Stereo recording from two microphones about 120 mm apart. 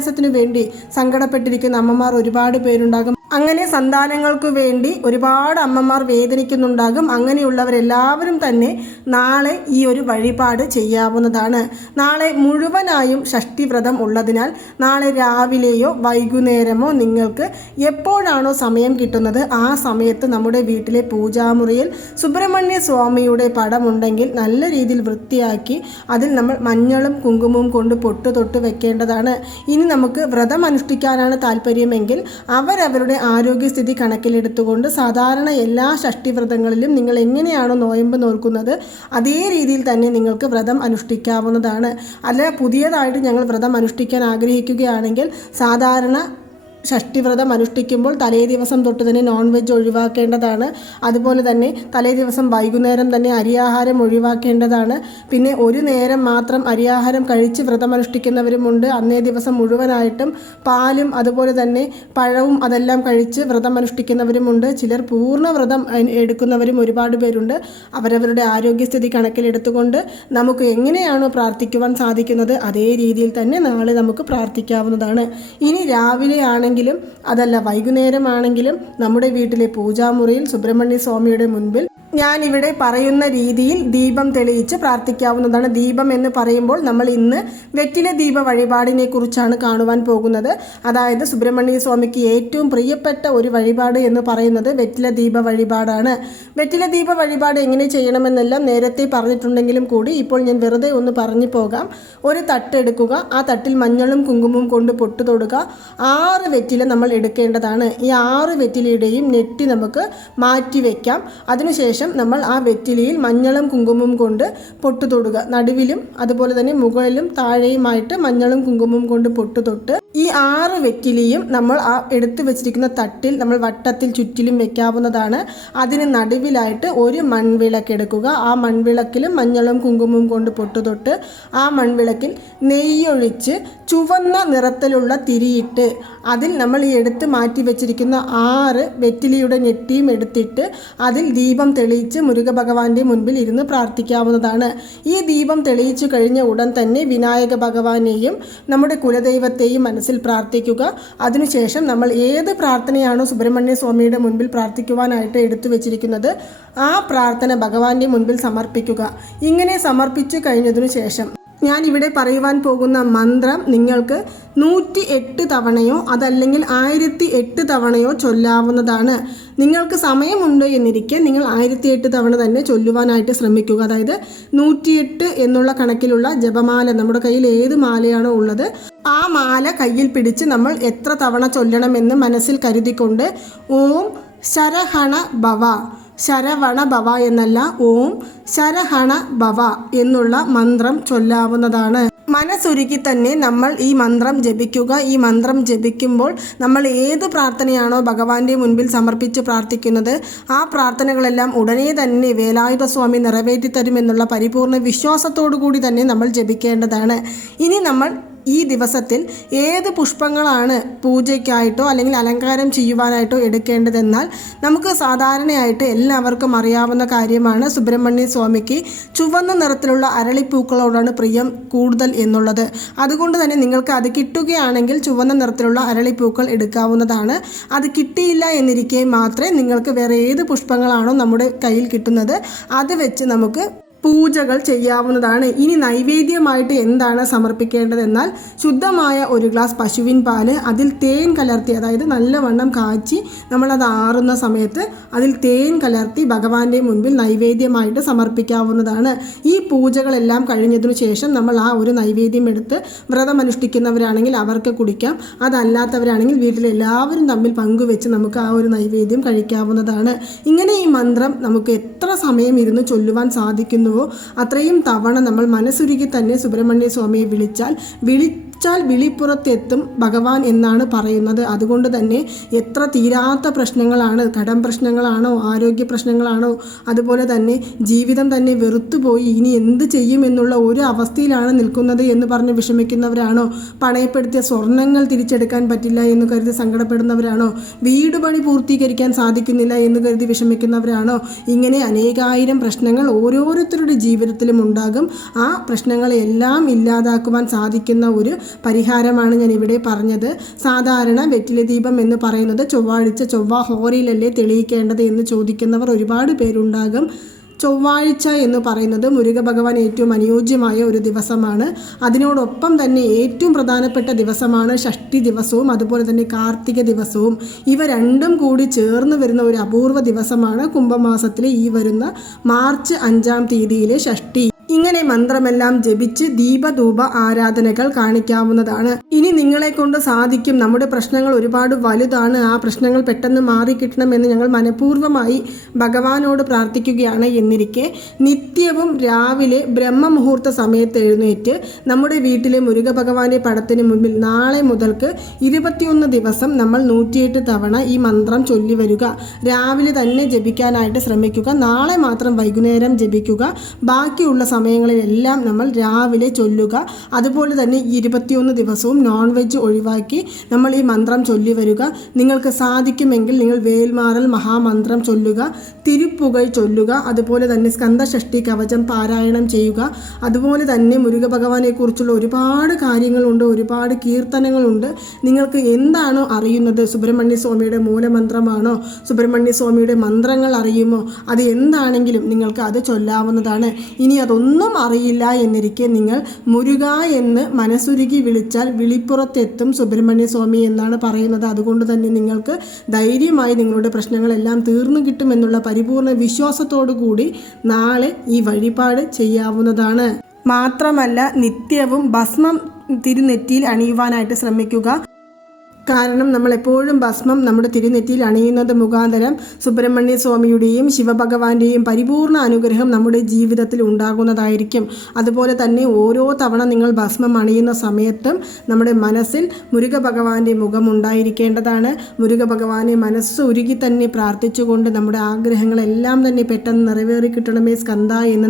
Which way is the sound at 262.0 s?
30° left (ahead or behind).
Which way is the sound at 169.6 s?
25° left (ahead or behind).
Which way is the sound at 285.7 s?
25° left (ahead or behind).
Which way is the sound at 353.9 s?
30° left (ahead or behind).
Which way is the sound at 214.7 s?
20° left (ahead or behind).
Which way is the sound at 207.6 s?
15° left (ahead or behind).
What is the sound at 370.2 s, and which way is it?
A woman's voice, 25° left (ahead or behind).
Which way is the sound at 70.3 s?
25° left (ahead or behind).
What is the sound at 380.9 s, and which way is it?
A woman's voice, 30° left (ahead or behind).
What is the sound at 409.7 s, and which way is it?
Speech, 20° left (ahead or behind).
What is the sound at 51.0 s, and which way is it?
A woman's voice, 30° left (ahead or behind).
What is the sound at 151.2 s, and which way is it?
A woman's voice, 25° left (ahead or behind).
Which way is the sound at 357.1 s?
35° left (ahead or behind).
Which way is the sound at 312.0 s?
25° left (ahead or behind).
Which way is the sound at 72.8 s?
45° left (ahead or behind).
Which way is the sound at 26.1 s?
25° left (ahead or behind).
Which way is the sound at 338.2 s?
30° left (ahead or behind).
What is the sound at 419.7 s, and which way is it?
Speech, 20° left (ahead or behind).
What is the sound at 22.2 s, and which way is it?
A woman's voice, 15° left (ahead or behind).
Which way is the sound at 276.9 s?
25° left (ahead or behind).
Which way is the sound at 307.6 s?
35° left (ahead or behind).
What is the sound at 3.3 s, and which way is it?
A woman's voice, 20° left (ahead or behind).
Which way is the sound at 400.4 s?
15° left (ahead or behind).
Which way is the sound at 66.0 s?
65° left (ahead or behind).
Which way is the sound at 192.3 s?
15° left (ahead or behind).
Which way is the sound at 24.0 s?
35° left (ahead or behind).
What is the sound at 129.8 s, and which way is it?
A woman's voice, 20° left (ahead or behind).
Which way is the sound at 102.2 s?
25° left (ahead or behind).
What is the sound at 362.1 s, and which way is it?
A woman's voice, 30° left (ahead or behind).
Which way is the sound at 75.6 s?
30° left (ahead or behind).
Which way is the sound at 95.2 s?
25° left (ahead or behind).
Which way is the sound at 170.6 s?
55° left (ahead or behind).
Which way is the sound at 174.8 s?
40° left (ahead or behind).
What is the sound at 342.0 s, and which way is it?
A woman's voice, 25° left (ahead or behind).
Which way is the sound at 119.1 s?
25° left (ahead or behind).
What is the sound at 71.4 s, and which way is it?
A woman's voice, 60° left (ahead or behind).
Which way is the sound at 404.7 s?
20° left (ahead or behind).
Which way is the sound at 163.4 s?
30° left (ahead or behind).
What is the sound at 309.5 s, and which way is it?
A woman's voice, 30° left (ahead or behind).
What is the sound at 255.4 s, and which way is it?
A woman's voice, 30° left (ahead or behind).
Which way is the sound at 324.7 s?
25° left (ahead or behind).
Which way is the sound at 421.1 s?
45° left (ahead or behind).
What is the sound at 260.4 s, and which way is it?
A woman's voice, 25° left (ahead or behind).